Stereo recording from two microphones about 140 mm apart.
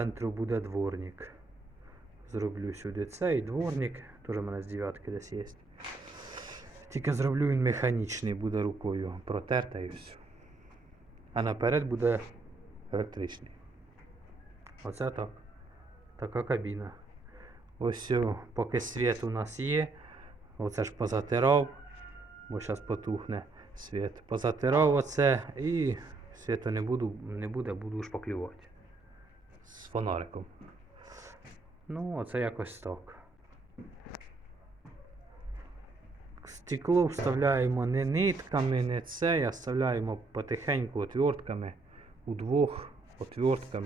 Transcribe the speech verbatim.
центру буде дворник. Зроблю сюди цей дворник, теж у мене з дев'ятки десь є. Тільки зроблю він механічний, буде рукою протерта і все. А наперед буде електричний. Оце так. Така кабіна. Ось, поки світ у нас є, оце ж позатирав, бо зараз потухне світ. Позатирав оце і світу не буду, не буде, буду шпаклювати. З фонариком. Ну, оце якось так. Стекло вставляємо не нитками, не це, а вставляємо потихеньку отвертками, удвох отвертками.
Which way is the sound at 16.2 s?
15° right (ahead or behind).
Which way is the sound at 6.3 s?
30° right (ahead or behind).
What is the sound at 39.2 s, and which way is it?
Speech, 25° right (ahead or behind).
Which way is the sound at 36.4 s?
25° right (ahead or behind).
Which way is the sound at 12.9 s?
30° right (ahead or behind).